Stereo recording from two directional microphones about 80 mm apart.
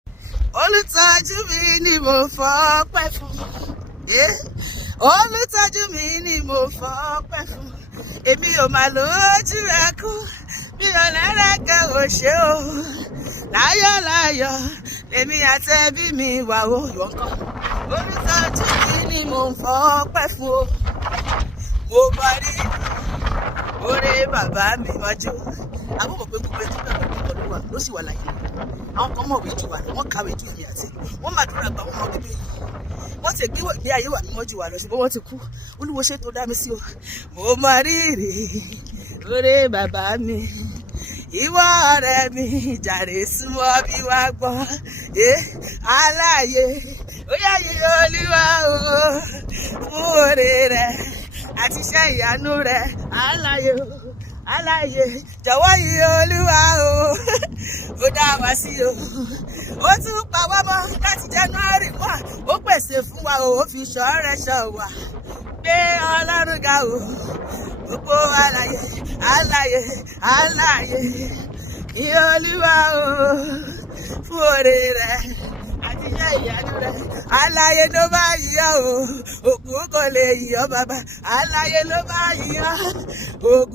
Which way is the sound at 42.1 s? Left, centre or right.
Right.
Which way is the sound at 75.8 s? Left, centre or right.
Right.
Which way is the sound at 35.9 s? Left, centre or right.
Right.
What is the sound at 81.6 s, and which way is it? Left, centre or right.
Speech, right.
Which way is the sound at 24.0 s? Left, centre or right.
Right.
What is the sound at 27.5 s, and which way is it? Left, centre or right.
Speech, right.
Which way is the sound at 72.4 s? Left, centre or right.
Right.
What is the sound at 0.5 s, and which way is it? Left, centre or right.
Speech, right.